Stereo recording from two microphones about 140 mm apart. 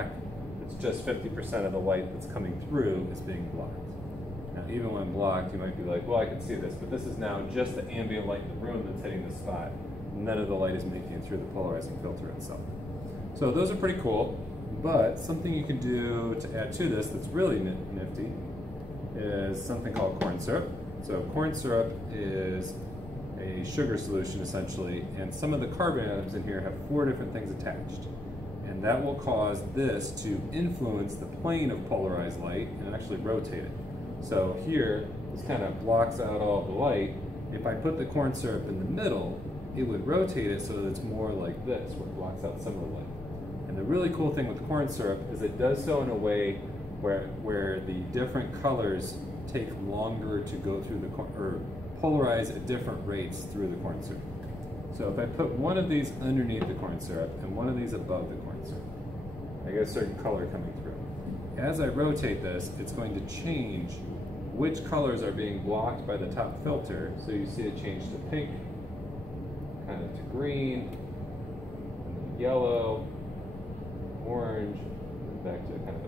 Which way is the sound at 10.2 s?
15° right (ahead or behind).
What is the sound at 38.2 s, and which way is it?
Speech, 20° right (ahead or behind).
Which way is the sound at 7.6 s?
5° right (ahead or behind).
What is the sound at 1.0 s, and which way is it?
Speech, 10° right (ahead or behind).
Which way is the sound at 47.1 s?
20° right (ahead or behind).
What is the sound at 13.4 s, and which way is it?
Speech, 20° right (ahead or behind).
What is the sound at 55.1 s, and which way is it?
Speech, 20° right (ahead or behind).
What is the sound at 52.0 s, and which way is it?
Speech, 25° right (ahead or behind).